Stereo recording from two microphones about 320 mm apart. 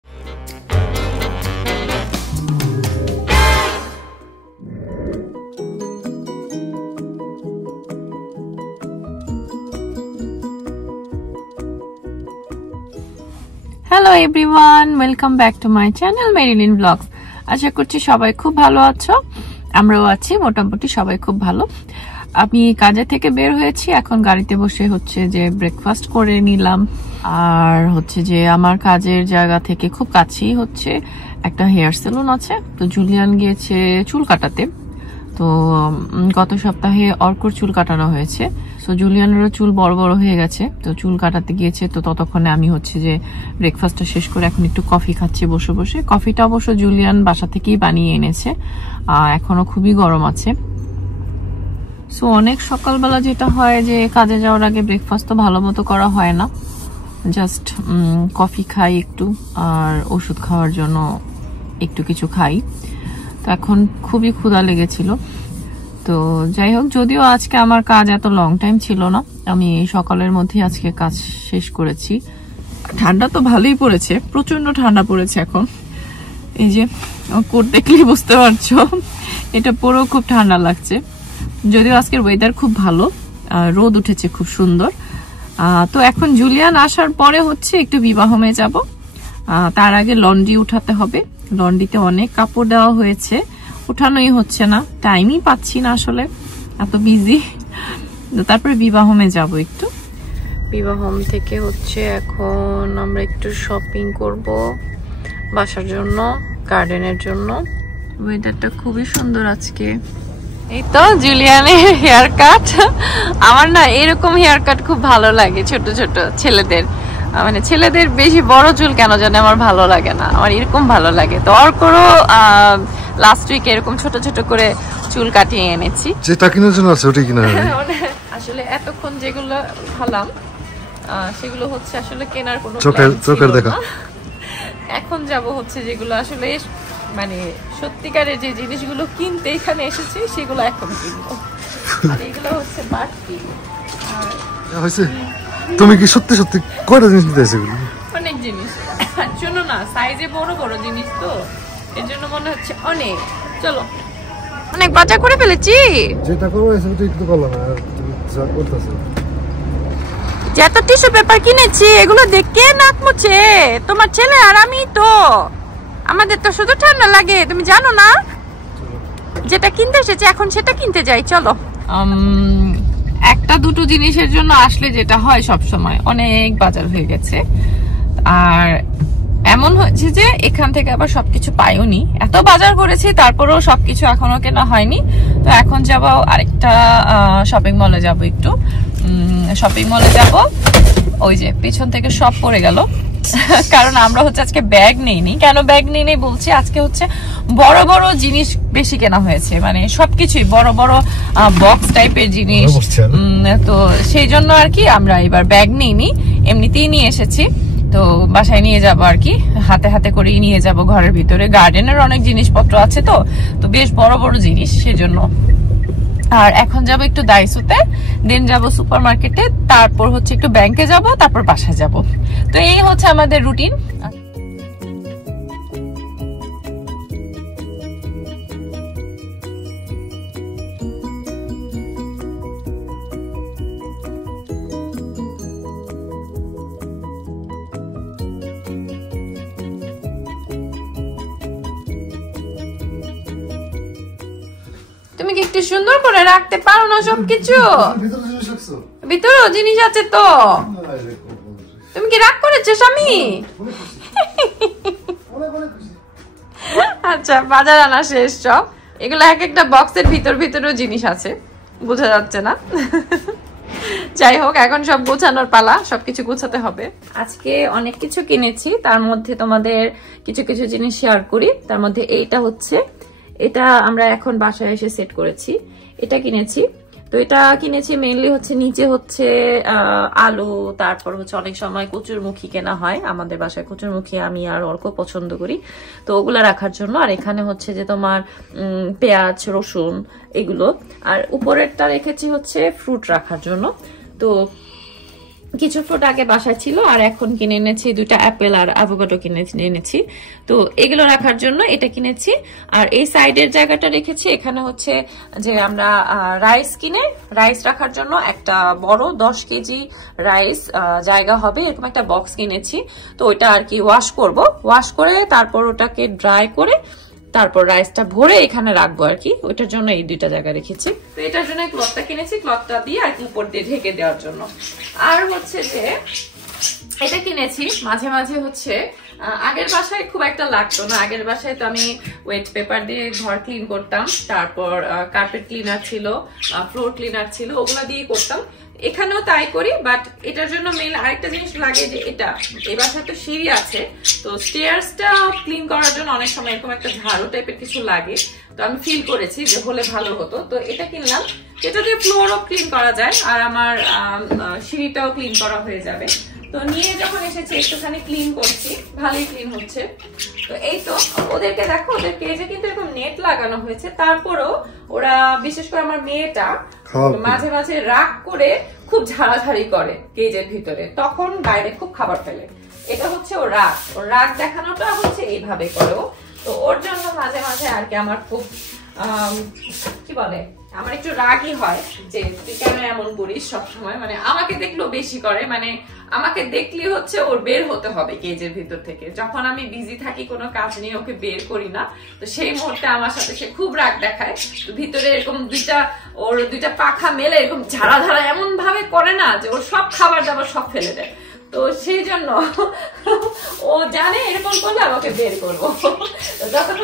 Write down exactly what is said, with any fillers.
Hello everyone, welcome back to my channel Marilyn blogs. আশা করছি সবাই খুব ভালো আছো, আমরাও আছি মোটামুটি সবাই খুব ভালো। আমি কাজে থেকে বের হয়েছি, এখন গাড়িতে বসে হচ্ছে যে ব্রেকফাস্ট করে নিলাম। আর হচ্ছে যে আমার কাজের জায়গা থেকে খুব কাছেই হচ্ছে একটা হেয়ার সেলুন আছে, তো জুলিয়ান গিয়েছে চুল কাটাতে। তো গত সপ্তাহে অর্কর চুল কাটানো হয়েছে, তো জুলিয়ানেরও চুল বড় বড় হয়ে গেছে, তো চুল কাটাতে গিয়েছে। তো ততক্ষণে আমি হচ্ছে যে ব্রেকফাস্টটা শেষ করে এখন একটু কফি খাচ্ছি বসে বসে। কফিটা অবশ্য জুলিয়ান বাসা থেকেই বানিয়ে এনেছে, এখনো খুবই গরম আছে। সো অনেক সকালবেলা যেটা হয় যে কাজে যাওয়ার আগে ব্রেকফাস্ট তো ভালো মতো করা হয় না, জাস্ট কফি খাই একটু, আর ওষুধ খাওয়ার জন্য একটু কিছু খাই। তো এখন খুবই ক্ষুধা লেগেছিল। তো যাই হোক, যদিও আজকে আমার কাজ এত লং টাইম ছিল না, আমি সকালের মধ্যে আজকে কাজ শেষ করেছি। ঠান্ডা তো ভালোই পড়েছে, প্রচন্ড ঠান্ডা পড়েছে এখন। এই যে কোট দেখলেই বুঝতে পারছো, এটা পরেও খুব ঠান্ডা লাগছে। যদিও আজকের ওয়েদার খুব ভালো, রোদ উঠেছে খুব সুন্দর। তো এখন জুলিয়ান আসার পরে হচ্ছে একটু বিবাহমে যাব, তার আগে লন্ড্রি উঠাতে হবে। লন্ড্রিতে অনেক কাপড় দেওয়া হয়েছে, উঠানোই হচ্ছে না, টাইমই পাচ্ছি না আসলে, এত বিজি। তারপরে বিবাহমে যাব একটু। বিবাহম থেকে হচ্ছে এখন আমরা একটু শপিং করব বাসার জন্য, গার্ডেনের জন্য। ওয়েদারটা খুবই সুন্দর আজকে। এই তো জুলিয়ানের হেয়ার কাট। আমার না এরকম হেয়ার কাট খুব ভালো লাগে, ছোট ছোট ছেলেদের, মানে ছেলেদের বেশি বড় চুল কেন জানে আমার ভালো লাগে না, আমার এরকম ভালো লাগে। তো অর্করও লাস্ট উইক এরকম ছোট ছোট করে চুল কাটিয়ে এনেছি। যেটা কিনার জন্য আছে ওটা কিনা আসলে এতক্ষণ যেগুলো ভালাম সেগুলো হচ্ছে আসলে কেনার কোনো চোখের চোখের দেখা। এখন যাব হচ্ছে যেগুলো আসলে মানে সত্যিকারের যে জিনিসগুলো কিনতে এখানে এসেছি সেগুলো এখন কিনবো। আর এগুলো হচ্ছে বাড়তি। হয়েছে তুমি কি সত্যি সত্যি কয়টা জিনিস নিতে এসেছো? অনেক জিনিস, জন্য না সাইজে বড় বড় জিনিস, তো এর জন্য মনে হচ্ছে অনেক। চলো, অনেক বাজার করে ফেলেছি। যেটা করো সেটা একটু ভালো না, তুমি যা করতেছো। যত টিস্যু পেপার কিনেছি এগুলো দেখে নাক মুছে তোমার ছেলে আর আমি, তো আমাদের তো শুধু ঠান্ডা লাগে, তুমি জানো না? যেটা কিনতে এসেছে এখন সেটা কিনতে যাই। চলো, একটা দুটো জিনিসের জন্য আসলে যেটা হয় সব সময় অনেক বাজার হয়ে গেছে। আর এমন হয়েছে যে এখান থেকে আবার সবকিছু পাইওনি, এত বাজার করেছি তারপরেও সবকিছু এখনো কেনা হয়নি। তো এখন যাব আরেকটা শপিং মলে, যাব একটু শপিং মলে যাব। ওই যে পেছন থেকে সব পড়ে গেল, কারণ আমরা হচ্ছে আজকে ব্যাগ নেইনি। কেন ব্যাগ নেই নেই বলছি, আজকে হচ্ছে বড় বড় জিনিস বেশি কেনা হয়েছে, মানে সবকিছুই বড় বড় বক্স টাইপের জিনিস। তো সেই জন্য আর কি আমরা এবার ব্যাগ নেইনি, এমনিতেই নিয়ে এসেছি। তো বাসায় নিয়ে যাব আর কি, হাতে হাতে করেই নিয়ে যাব ঘরের ভিতরে। গার্ডেনের অনেক জিনিসপত্র আছে, তো তো বেশ বড় বড় জিনিস সেজন্য। আর এখন যাব একটু দাইসোতে, দেন যাব সুপার মার্কেটে, তারপর হচ্ছে একটু ব্যাংকে যাব, তারপর বাসায় যাব। তো এই হচ্ছে আমাদের রুটিন। তুমি কি একটু সুন্দর করে রাখতে পারো না সবকিছু? ভিতরে জিনিস আছে তো, তুমি কি রাগ করেছো স্বামী? আচ্ছা, বাজার আনা শেষ সব। এগুলো এক একটা বক্সের ভিতর ভিতরেও জিনিস আছে, বোঝা যাচ্ছে না। যাই হোক, এখন সব গোছানোর পালা, সবকিছু গোছাতে হবে। আজকে অনেক কিছু কিনেছি, তার মধ্যে তোমাদের কিছু কিছু জিনিস শেয়ার করি। তার মধ্যে এইটা হচ্ছে, এটা আমরা এখন বাসায় এসে সেট করেছি, এটা কিনেছি। তো এটা কিনেছি মেইনলি হচ্ছে নিচে হচ্ছে আলু, তারপর হচ্ছে অনেক সময় কচুরমুখী কেনা হয়, আমাদের বাসায় কচুরমুখী আমি আর অর্ক পছন্দ করি, তো ওগুলা রাখার জন্য। আর এখানে হচ্ছে যে তোমার পেঁয়াজ, রসুন এগুলো। আর উপরেরটা রেখেছি হচ্ছে ফ্রুট রাখার জন্য। তো কিছু ফ্রুট আগে বাসায় ছিল, আর এখন কিনে এনেছি দুইটা অ্যাপেল আর অ্যাভোকাডো কিনে এনেছি, তো এগুলো রাখার জন্য এটা কিনেছি। আর এই সাইডের জায়গাটা রেখেছি, এখানে হচ্ছে যে আমরা রাইস কিনে রাইস রাখার জন্য একটা বড় দশ কেজি রাইস জায়গা হবে এরকম একটা বক্স কিনেছি। তো ওইটা আর কি ওয়াশ করব, ওয়াশ করে তারপর ওটাকে ড্রাই করে তারপর রাইসটা ভরে এখানে রাখবো আর কি। ওইটার জন্য এই দুইটা জায়গা রেখেছি। তো এটার জন্য ক্লথটা কিনেছি, ক্লথটা দিয়ে আর কি উপর দিয়ে ঢেকে দেওয়ার জন্য। আর হচ্ছে যে এটা কিনেছি মাঝে মাঝে হচ্ছে আগের বাসায় খুব একটা লাগতো না, আগের বাসায় তো আমি ওয়েট পেপার দিয়ে ঘর ক্লিন করতাম, তারপর কার্পেট ক্লিনার ছিল, ফ্লোর ক্লিনার ছিল, ওগুলা দিয়ে করতাম। এখানেও তাই করি, বাট এটার জন্য মেইন আরেকটা জিনিস লাগে যে এটা এই বাসায় তো সিঁড়ি আছে, তো স্টেয়ারসটা ক্লিন করার জন্য অনেক সময় এরকম একটা ঝাড়ু টাইপের কিছু লাগে। তো আমি ফিল করেছি যে হলে ভালো হতো, তো এটা কিনলাম। এটা দিয়ে ফ্লোরও ক্লিন করা যায় আর আমার সিঁড়িটাও ক্লিন করা হয়ে যাবে। তো নিয়ে যখন এসেছি একটুখানি ক্লিন করছি, ভালোই ক্লিন হচ্ছে। তো এই তো ওদেরকে দেখো, ওদের কেজে কিন্তু এরকম নেট লাগানো হয়েছে, তারপরেও ওরা বিশেষ করে আমার মেয়েটা মাঝে মাঝে রাগ করে খুব ঝাড়াঝাড়ি করে কেজের ভিতরে, তখন বাইরে খুব খাবার ফেলে। এটা হচ্ছে ওর রাগ, ওর রাগ দেখানোটা হচ্ছে এইভাবে করেও। তো ওর জন্য মাঝে মাঝে আর কি আমার খুব কি বলে আমার একটু রাগই হয় যে তুই কেন এমন করিস সবসময়, মানে আমাকে দেখলেও বেশি করে, মানে আমাকে দেখলে হচ্ছে ওর বের হতে হবে কেজের ভিতর থেকে। যখন আমি বিজি থাকি কোনো কাজ নিয়ে ওকে বের করি না, তো সেই মুহূর্তে আমার সাথে সে খুব রাগ দেখায়। তো ভিতরে এরকম দুইটা ওর দুইটা পাখা মেলে এরকম ঝাড়া ঝাড়া এমন ভাবে করে না যে ওর সব খাবার দাবার সব ফেলে দেয়। তো সেই জন্য ও জানে এরকম করলে আমাকে বের করবো। যখন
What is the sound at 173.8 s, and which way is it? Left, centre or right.
Speech, centre.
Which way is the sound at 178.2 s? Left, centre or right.
Centre.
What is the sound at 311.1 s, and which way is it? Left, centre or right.
A woman's voice, centre.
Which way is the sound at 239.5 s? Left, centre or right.
Centre.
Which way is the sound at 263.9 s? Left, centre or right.
Centre.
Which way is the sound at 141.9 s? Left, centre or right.
Centre.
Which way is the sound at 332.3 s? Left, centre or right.
Centre.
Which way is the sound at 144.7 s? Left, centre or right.
Centre.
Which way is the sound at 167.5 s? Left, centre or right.
Centre.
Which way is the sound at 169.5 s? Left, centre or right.
Centre.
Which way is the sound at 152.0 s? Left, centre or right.
Centre.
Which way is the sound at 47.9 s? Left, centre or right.
Centre.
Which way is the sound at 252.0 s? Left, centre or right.
Centre.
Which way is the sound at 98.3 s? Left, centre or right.
Centre.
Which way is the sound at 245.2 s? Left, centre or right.
Centre.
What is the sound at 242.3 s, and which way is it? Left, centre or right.
Music, centre.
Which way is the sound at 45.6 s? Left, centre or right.
Centre.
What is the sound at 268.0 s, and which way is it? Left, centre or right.
A woman's voice, centre.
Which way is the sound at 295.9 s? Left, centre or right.
Centre.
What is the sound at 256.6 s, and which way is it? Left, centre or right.
A woman's voice, centre.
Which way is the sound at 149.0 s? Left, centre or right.
Centre.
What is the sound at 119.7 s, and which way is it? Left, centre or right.
Speech, centre.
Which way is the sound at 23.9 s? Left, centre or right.
Centre.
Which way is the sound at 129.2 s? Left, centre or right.
Centre.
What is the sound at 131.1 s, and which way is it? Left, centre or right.
Speech, centre.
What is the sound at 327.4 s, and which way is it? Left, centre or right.
A woman's voice, centre.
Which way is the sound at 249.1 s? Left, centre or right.
Centre.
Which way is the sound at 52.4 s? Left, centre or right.
Centre.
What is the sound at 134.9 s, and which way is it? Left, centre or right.
Speech, centre.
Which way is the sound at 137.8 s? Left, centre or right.
Centre.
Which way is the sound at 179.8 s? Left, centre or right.
Centre.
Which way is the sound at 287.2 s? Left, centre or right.
Centre.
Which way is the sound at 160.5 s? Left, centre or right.
Centre.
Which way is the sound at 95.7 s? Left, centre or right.
Centre.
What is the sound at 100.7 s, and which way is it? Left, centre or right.
Speech, centre.